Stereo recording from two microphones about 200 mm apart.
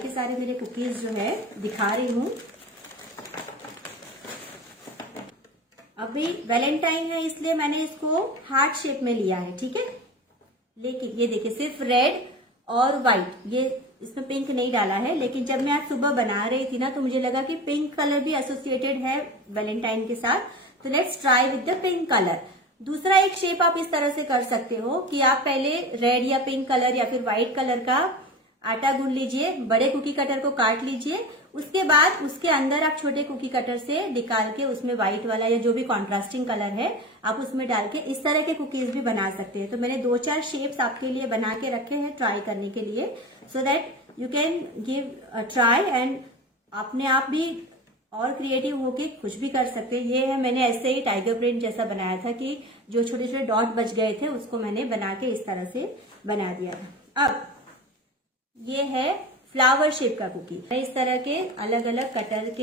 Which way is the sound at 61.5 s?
30° right (ahead or behind).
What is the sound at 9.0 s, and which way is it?
A woman's voice, 20° right (ahead or behind).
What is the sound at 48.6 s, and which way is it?
A woman's voice, 25° right (ahead or behind).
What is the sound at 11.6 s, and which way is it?
A woman's voice, 25° right (ahead or behind).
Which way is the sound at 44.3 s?
25° right (ahead or behind).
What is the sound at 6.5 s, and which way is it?
A woman's voice, 25° right (ahead or behind).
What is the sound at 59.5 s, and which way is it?
A woman's voice, 25° right (ahead or behind).